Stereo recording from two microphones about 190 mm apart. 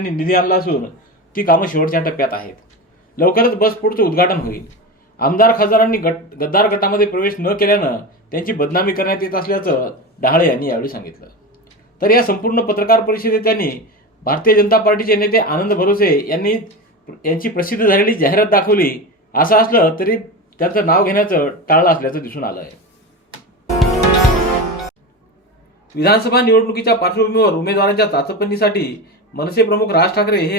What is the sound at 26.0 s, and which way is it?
A man's voice, 55° left (ahead or behind).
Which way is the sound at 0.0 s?
50° left (ahead or behind).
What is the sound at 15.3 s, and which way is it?
Speech, 50° left (ahead or behind).